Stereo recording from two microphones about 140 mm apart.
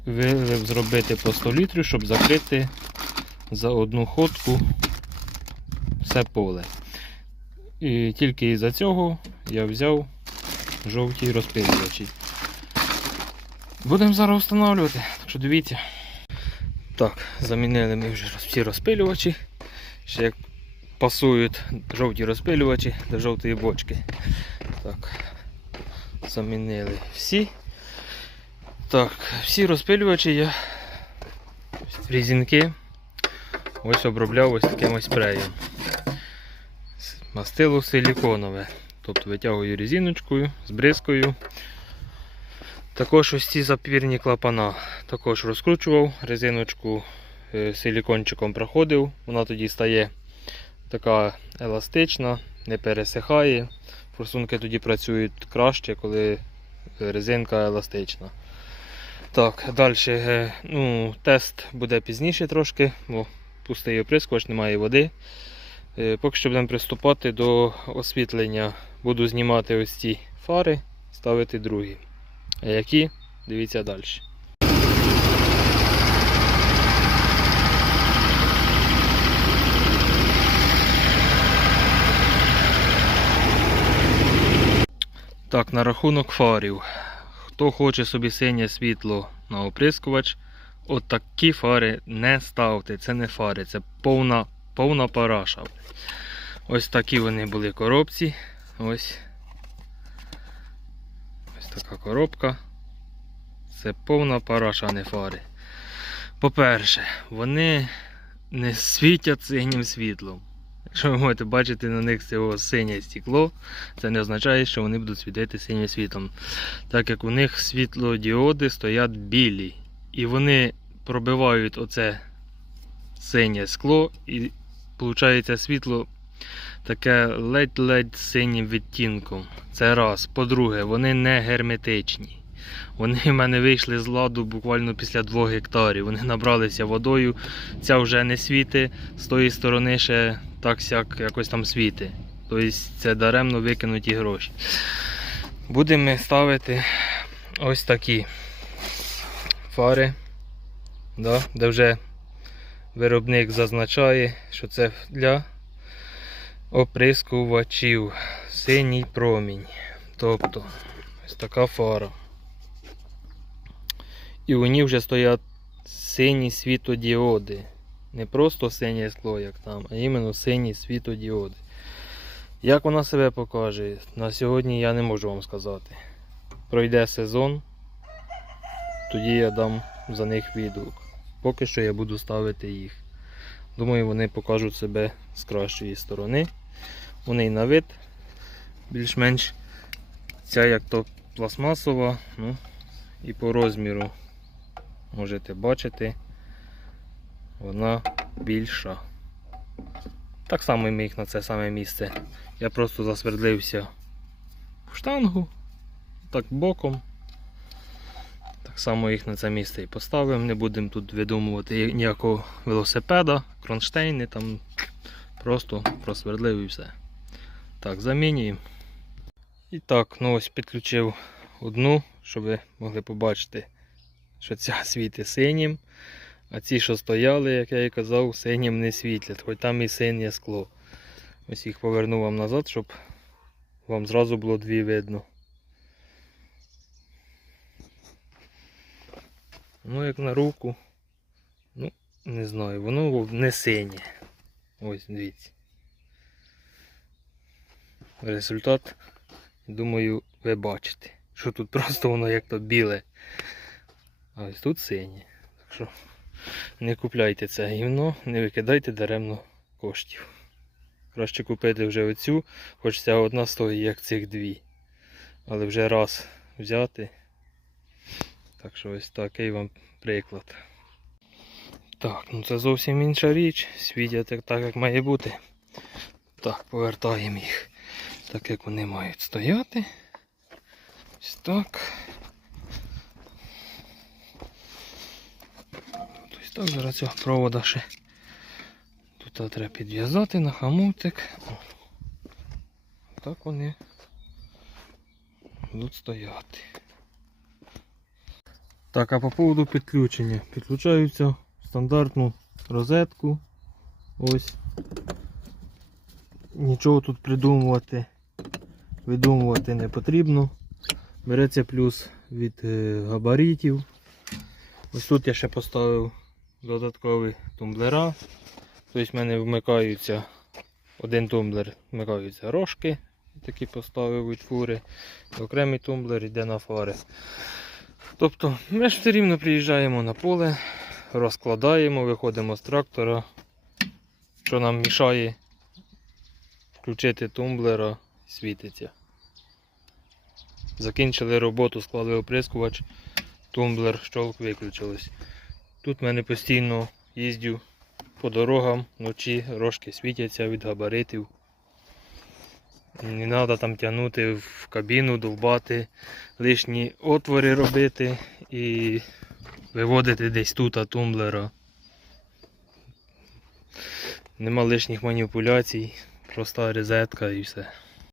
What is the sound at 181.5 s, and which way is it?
Speech, 25° right (ahead or behind).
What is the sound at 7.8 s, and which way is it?
Speech, 5° right (ahead or behind).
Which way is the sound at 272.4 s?
10° right (ahead or behind).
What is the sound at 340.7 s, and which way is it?
Speech, 15° right (ahead or behind).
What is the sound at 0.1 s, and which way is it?
Speech, centre (ahead or behind).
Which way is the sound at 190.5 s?
20° right (ahead or behind).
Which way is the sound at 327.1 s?
30° right (ahead or behind).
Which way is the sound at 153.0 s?
10° right (ahead or behind).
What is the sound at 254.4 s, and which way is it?
Speech, 10° right (ahead or behind).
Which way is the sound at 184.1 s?
10° right (ahead or behind).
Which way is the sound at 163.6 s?
5° right (ahead or behind).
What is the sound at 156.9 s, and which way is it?
Speech, 10° right (ahead or behind).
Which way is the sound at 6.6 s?
15° right (ahead or behind).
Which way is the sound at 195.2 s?
Centre (ahead or behind).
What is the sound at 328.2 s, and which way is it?
Speech, 10° right (ahead or behind).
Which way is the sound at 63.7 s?
5° right (ahead or behind).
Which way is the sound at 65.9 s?
15° right (ahead or behind).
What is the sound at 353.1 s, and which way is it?
Speech, 15° right (ahead or behind).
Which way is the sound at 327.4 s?
10° right (ahead or behind).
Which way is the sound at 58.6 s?
5° right (ahead or behind).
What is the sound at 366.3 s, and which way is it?
Speech, 5° left (ahead or behind).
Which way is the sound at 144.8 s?
5° right (ahead or behind).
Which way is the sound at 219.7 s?
10° right (ahead or behind).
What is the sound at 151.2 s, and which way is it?
Speech, 10° right (ahead or behind).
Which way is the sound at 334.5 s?
5° right (ahead or behind).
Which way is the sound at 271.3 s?
10° right (ahead or behind).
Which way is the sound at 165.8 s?
5° right (ahead or behind).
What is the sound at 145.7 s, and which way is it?
Speech, 20° right (ahead or behind).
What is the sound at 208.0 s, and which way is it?
Creak, centre (ahead or behind).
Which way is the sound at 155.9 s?
10° right (ahead or behind).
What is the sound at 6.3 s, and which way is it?
Speech, 5° right (ahead or behind).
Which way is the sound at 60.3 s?
10° right (ahead or behind).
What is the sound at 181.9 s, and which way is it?
Speech, 10° right (ahead or behind).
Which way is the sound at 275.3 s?
5° left (ahead or behind).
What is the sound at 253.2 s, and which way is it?
Sniff, 15° right (ahead or behind).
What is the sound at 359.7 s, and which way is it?
Speech, 10° right (ahead or behind).